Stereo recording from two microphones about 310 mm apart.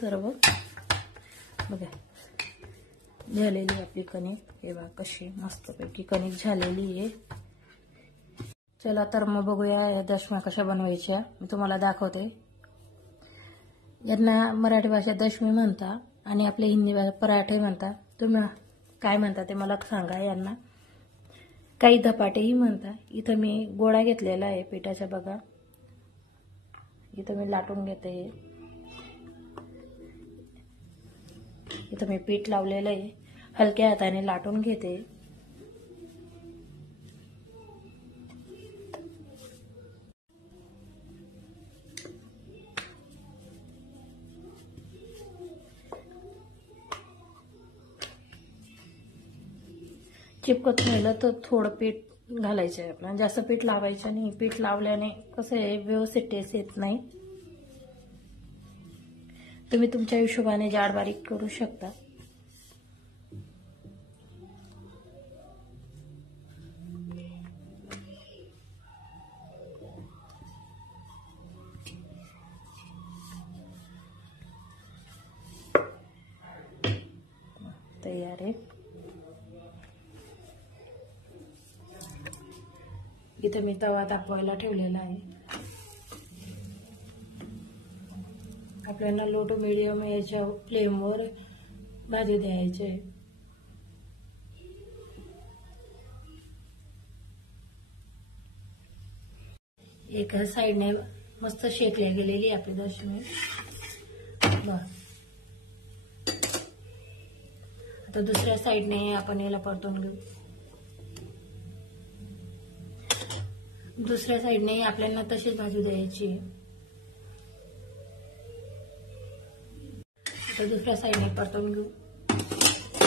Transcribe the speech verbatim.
तर बघा झालेली आपली कणिक, हे बघा कशी मस्तपैकी कणिक झालेली आहे। चला तर मग बघूया या दशम्या कशा बनवायच्या, मी तुम्हाला दाखवते। यांना मराठी भाषेत दशमी म्हणता आणि आपल्या हिंदी भाषेत पराठे म्हणतात। तुम्ही काय म्हणता ते मला सांगा। यांना काही धपाटेही म्हणतात। इथं मी गोळा घेतलेला आहे पिठाचा, बघा इथं मी लाटून घेते। इथं मी पीठ लावलेलं आहे, हलक्या हाताने लाटून घेते। चिपकत राहिलं तर थोडं पीठ घालायचं आहे आपल्याला, जास्त पीठ लावायचं नाही। पीठ लावल्याने कसं आहे व्यवस्थित टेस्ट येत नाही। तुम्ही तुमच्या हिशोबाने जाड बारीक करू शकता। तयार आहे। इथं मी तवा तापवायला ठेवलेला आहे। आपल्याला लो टू मीडियम याच्या फ्लेमवर भाजी द्यायची आहे। एका साइडने मस्त शेकल्या गेलेली आपली दशमी। आता दुसऱ्या साइडने आपण याला परतून घेऊ। दुसऱ्या साइडने आपल्याला तशीच भाजी द्यायची आहे। आता दुसऱ्या साइडने परतून घेऊ।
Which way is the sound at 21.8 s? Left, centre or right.
Centre.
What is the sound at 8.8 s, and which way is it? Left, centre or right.
A woman's voice, centre.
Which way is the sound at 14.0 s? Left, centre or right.
Centre.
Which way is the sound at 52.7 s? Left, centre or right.
Centre.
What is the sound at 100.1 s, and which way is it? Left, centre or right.
Speech, left.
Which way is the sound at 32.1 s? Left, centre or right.
Centre.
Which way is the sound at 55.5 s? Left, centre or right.
Centre.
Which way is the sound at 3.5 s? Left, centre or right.
Centre.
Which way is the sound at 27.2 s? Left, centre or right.
Right.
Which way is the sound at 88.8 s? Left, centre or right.
Left.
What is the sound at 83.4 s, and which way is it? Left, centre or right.
Speech, left.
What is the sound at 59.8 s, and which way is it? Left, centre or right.
A woman's voice, centre.